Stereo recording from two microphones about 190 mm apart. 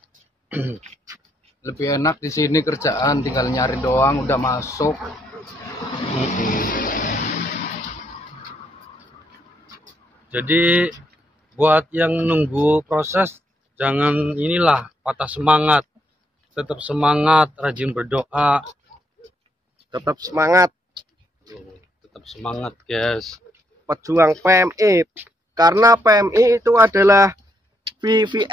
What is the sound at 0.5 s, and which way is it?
Throat clearing, 10° right (ahead or behind).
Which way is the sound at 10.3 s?
10° right (ahead or behind).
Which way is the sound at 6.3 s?
45° left (ahead or behind).